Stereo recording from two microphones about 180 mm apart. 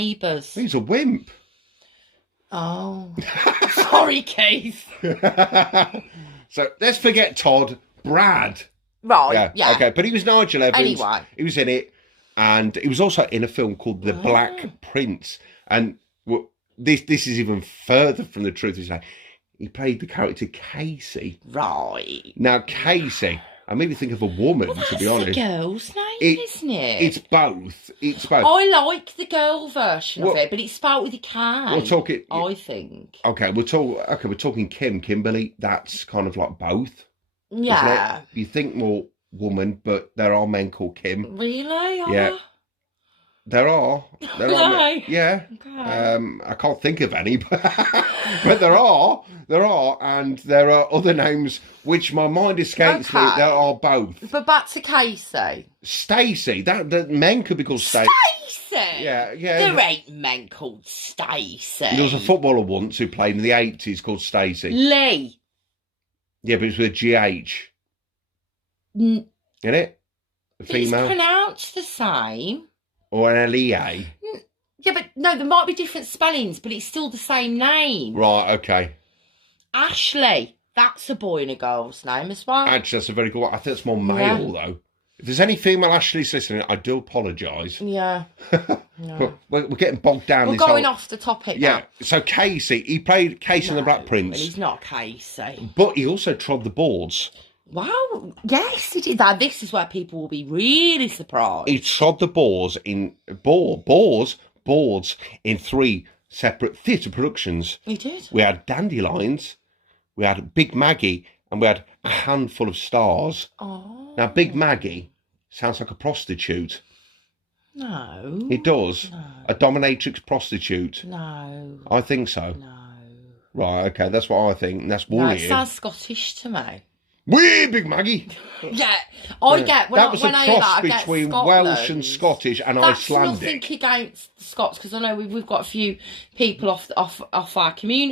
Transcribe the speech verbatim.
neighbours. He's a wimp. Oh. Sorry, Keith. So, let's forget Todd. Brad. Right, yeah. yeah. Okay, but he was Nigel Evans. Anyway. He was in it. And he was also in a film called The oh. Black Prince. And well, this this is even further from the truth. He's like, he played the character Casey. Right. Now, Casey, I maybe think of a woman, well, to be honest. That's the girl's name, it, isn't it? It's both. It's both. I like the girl version well, of it, but it's spelled with a K. We're talking, I think. Okay, we're talking. Okay, we're talking Kim, Kimberly. That's kind of like both. Yeah. You think more woman, but there are men called Kim. Really? Yeah. There are. There okay. are men, yeah. Okay. Um, I can't think of any, but, but there are. There are, and there are other names which my mind escapes okay. me. There are both. But back to Casey. Stacey. That, that men could be called Stacey. Stacey? Yeah, yeah. There ain't men called Stacey. There was a footballer once who played in the eighties called Stacey. Lee. Yeah, but it was with a G H. N- In it? A female? It's pronounced the same. Or an L E A? Yeah, but no, there might be different spellings, but it's still the same name. Right, okay. Ashley. That's a boy and a girl's name as well. Actually, that's a very good one. I think it's more male, yeah. though. If there's any female Ashleys listening, I do apologise. Yeah. No. we're, we're getting bogged down. We're this going whole... off the topic Yeah. Now. So Casey, he played Casey no, in The Black Prince. Well, he's not Casey. But he also trod the boards. Wow, yes, it is. Now, this is where people will be really surprised. He trod the boards in board, boards, boards in three separate theatre productions. He did. We had Dandelions, we had Big Maggie, and we had A Handful of Stars. Oh. Now, Big Maggie sounds like a prostitute. No. It does. No. A dominatrix prostitute. No. I think so. No. Right, okay, that's what I think. And that's worrying. No, it sounds Scottish to me. Wee, Big Maggie. Yeah, I yeah. get when that I, was when a I cross I get between Scotland. Welsh and Scottish and That's Icelandic. That's nothing against the Scots, because I know we've, we've got a few people off off off our community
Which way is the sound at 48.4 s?
50° right (ahead or behind).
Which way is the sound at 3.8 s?
25° right (ahead or behind).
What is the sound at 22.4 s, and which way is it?
Speech, 50° right (ahead or behind).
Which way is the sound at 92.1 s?
50° right (ahead or behind).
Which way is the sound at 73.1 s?
50° right (ahead or behind).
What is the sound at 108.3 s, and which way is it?
Speech, 45° right (ahead or behind).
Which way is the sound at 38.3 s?
55° right (ahead or behind).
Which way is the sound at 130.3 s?
25° right (ahead or behind).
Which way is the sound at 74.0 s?
15° right (ahead or behind).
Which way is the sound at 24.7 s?
35° right (ahead or behind).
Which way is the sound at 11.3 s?
50° right (ahead or behind).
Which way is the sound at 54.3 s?
20° right (ahead or behind).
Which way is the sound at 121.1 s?
25° right (ahead or behind).